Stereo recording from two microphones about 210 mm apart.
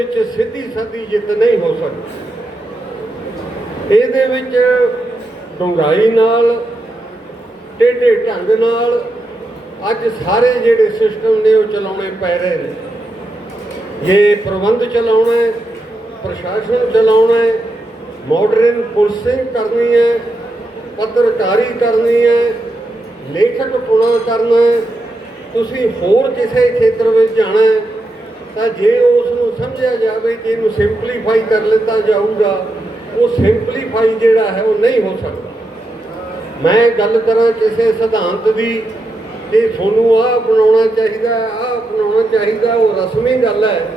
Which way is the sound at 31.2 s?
20° left (ahead or behind).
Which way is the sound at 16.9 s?
20° left (ahead or behind).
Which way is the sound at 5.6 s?
20° left (ahead or behind).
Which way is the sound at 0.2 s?
20° left (ahead or behind).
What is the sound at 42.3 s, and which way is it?
A man's voice, 25° left (ahead or behind).